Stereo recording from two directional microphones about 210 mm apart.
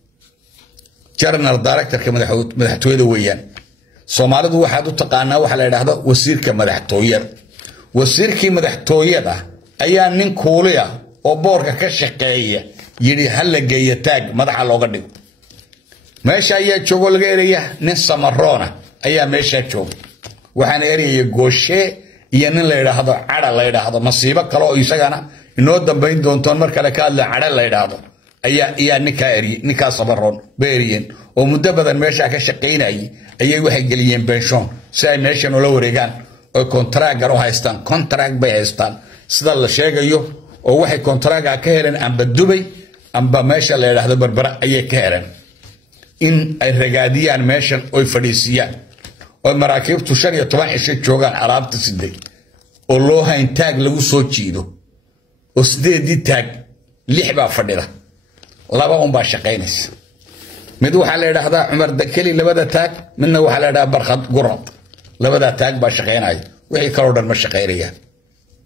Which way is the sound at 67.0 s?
20° right (ahead or behind).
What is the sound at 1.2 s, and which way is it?
A man's voice, 20° right (ahead or behind).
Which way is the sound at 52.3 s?
10° left (ahead or behind).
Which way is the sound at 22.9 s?
20° right (ahead or behind).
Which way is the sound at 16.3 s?
20° right (ahead or behind).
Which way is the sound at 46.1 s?
20° right (ahead or behind).